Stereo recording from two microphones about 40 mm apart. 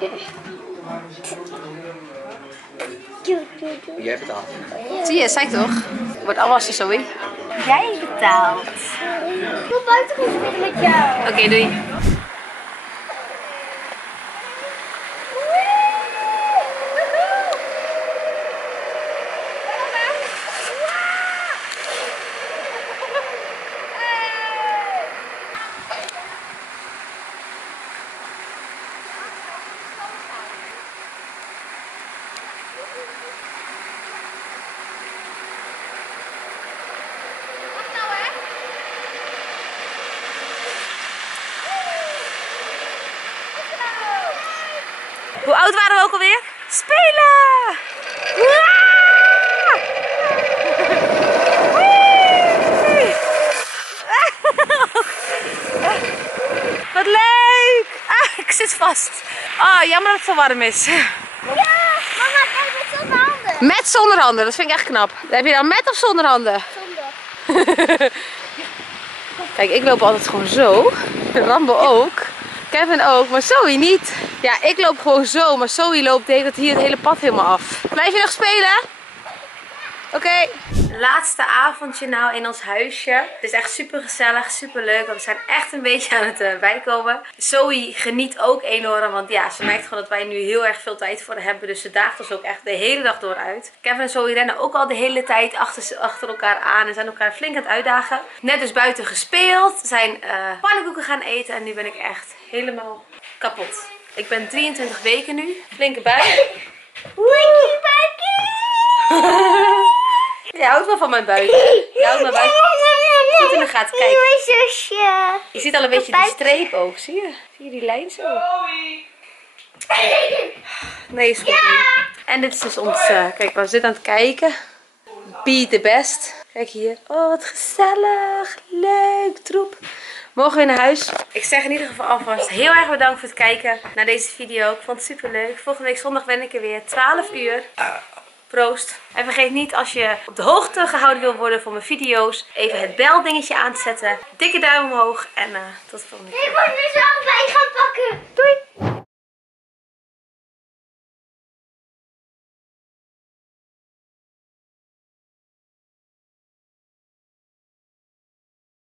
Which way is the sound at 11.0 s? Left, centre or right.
Centre.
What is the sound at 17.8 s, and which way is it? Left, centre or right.
Vehicle, right.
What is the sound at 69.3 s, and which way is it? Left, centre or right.
Speech, left.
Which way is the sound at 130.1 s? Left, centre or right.
Centre.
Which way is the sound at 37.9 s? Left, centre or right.
Left.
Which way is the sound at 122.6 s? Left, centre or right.
Left.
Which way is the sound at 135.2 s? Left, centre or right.
Centre.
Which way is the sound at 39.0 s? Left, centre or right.
Centre.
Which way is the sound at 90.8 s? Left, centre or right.
Centre.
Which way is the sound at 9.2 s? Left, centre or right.
Left.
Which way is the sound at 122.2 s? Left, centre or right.
Left.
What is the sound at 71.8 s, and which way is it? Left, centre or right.
Speech, centre.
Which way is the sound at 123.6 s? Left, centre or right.
Centre.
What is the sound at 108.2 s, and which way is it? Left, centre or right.
Singing, left.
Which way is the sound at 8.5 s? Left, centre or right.
Centre.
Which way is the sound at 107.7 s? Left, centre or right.
Left.